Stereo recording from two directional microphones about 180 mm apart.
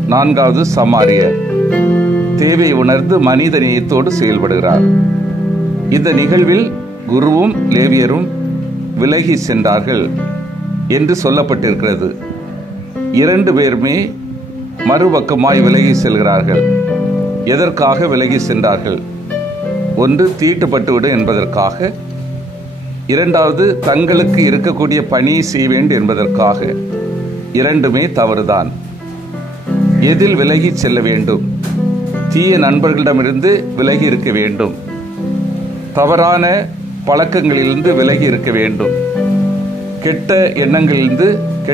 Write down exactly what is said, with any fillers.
நான்காவது சமாரியர் தேவை உணர்ந்து மனித நேயத்தோடு செயல்படுகிறார். இந்த நிகழ்வில் குருவும் லேவியரும் விலகி சென்றார்கள் என்று சொல்லப்பட்டிருக்கிறது. இரண்டு பேருமே மறுபக்கமாய் விலகி செல்கிறார்கள். எதற்காக விலகி சென்றார்கள்? ஒன்று தீட்டுப்பட்டுவிடும் என்பதற்காக, இரண்டாவது தங்களுக்கு இருக்கக்கூடிய பணியை செய்ய வேண்டும் என்பதற்காக. இரண்டுமே தவறுதான். எதில் விலகி செல்ல வேண்டும்? தீய நண்பர்களிடமிருந்து விலகி இருக்க வேண்டும். தவறான பழக்கங்களிலிருந்து விலகி இருக்க வேண்டும். கெட்ட எண்ணங்களிலிருந்து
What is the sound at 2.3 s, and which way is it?
Speech, 20° right (ahead or behind).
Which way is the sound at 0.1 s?
20° right (ahead or behind).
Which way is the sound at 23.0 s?
20° right (ahead or behind).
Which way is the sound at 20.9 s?
20° right (ahead or behind).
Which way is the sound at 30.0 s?
20° right (ahead or behind).